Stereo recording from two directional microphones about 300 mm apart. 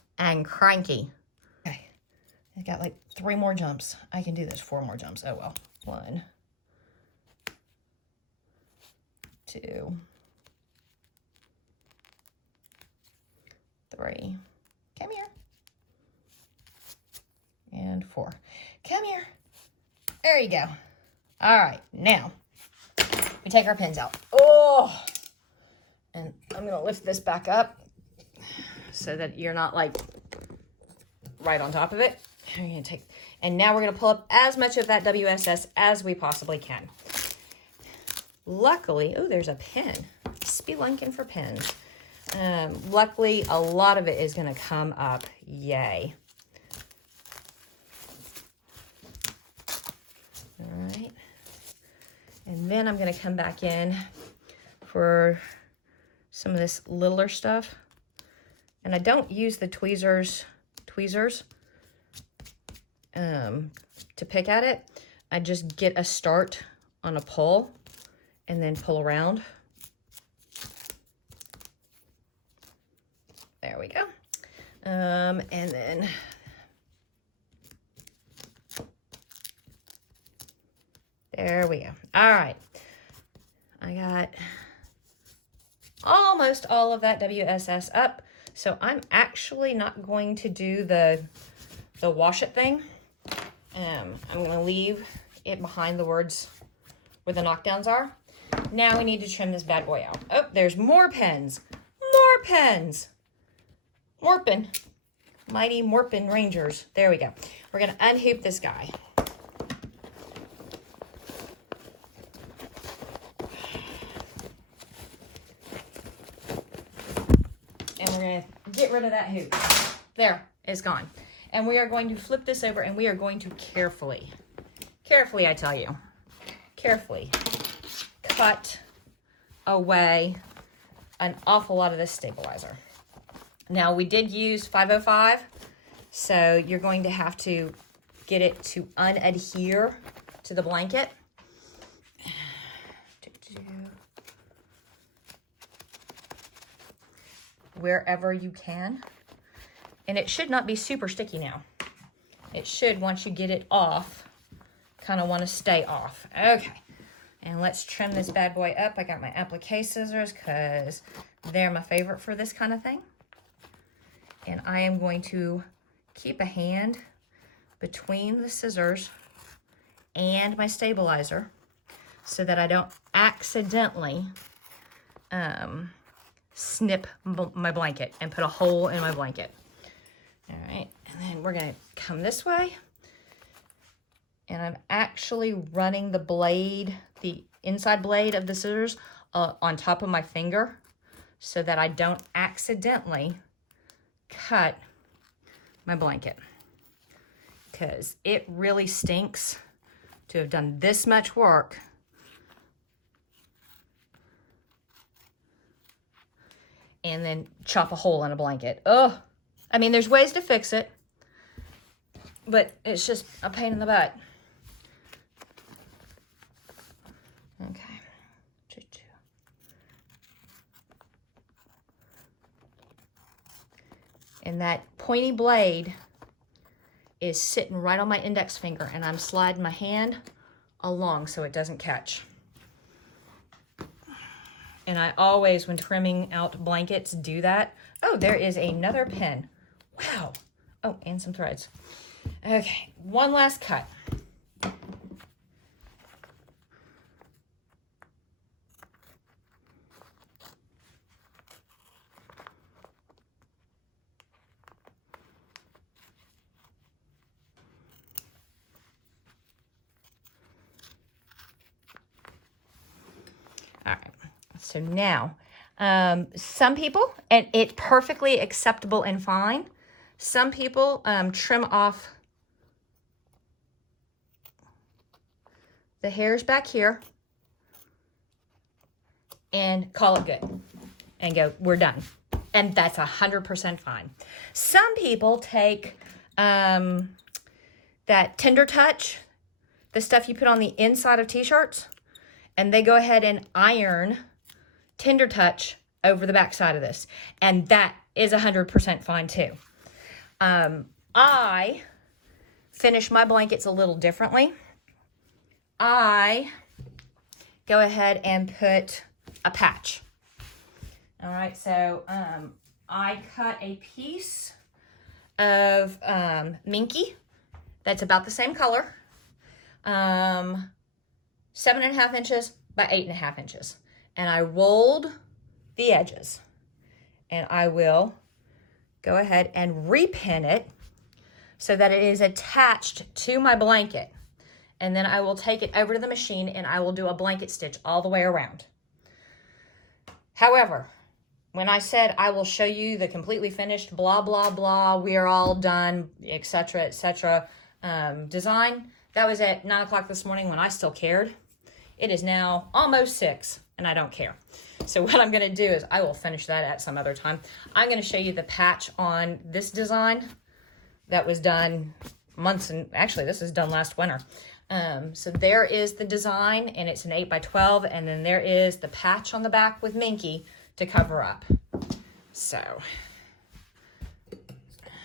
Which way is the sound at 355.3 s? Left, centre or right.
Centre.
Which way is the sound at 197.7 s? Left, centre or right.
Left.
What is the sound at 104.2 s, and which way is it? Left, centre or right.
Speech, centre.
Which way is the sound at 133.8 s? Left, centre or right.
Centre.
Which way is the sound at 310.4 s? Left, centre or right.
Centre.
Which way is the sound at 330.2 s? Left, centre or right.
Left.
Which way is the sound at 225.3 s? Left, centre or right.
Centre.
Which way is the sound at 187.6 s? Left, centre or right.
Centre.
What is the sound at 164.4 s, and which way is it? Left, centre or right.
Speech, left.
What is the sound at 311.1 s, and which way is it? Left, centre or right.
Speech, left.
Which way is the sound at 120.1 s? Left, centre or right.
Centre.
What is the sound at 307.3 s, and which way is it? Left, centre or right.
Speech, left.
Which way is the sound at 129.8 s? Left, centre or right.
Centre.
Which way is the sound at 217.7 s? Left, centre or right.
Centre.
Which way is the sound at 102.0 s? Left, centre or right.
Left.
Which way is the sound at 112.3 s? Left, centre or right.
Centre.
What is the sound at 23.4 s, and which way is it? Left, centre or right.
Speech, centre.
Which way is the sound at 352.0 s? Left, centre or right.
Centre.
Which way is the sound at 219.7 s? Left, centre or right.
Centre.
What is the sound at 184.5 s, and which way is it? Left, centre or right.
Speech, centre.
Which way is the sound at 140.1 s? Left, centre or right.
Centre.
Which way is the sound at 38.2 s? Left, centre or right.
Centre.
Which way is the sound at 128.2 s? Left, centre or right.
Centre.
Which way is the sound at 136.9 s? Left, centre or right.
Left.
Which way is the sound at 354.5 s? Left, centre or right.
Left.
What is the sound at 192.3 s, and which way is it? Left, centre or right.
Speech, left.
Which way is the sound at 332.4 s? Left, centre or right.
Left.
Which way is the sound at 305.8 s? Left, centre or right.
Centre.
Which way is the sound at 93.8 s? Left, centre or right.
Centre.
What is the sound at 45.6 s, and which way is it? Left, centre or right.
Speech, left.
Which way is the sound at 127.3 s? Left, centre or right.
Centre.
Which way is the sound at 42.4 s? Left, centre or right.
Centre.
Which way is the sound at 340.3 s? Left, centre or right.
Centre.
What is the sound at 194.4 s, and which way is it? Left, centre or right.
Speech, centre.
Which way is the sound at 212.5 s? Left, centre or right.
Centre.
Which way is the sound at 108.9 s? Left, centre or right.
Centre.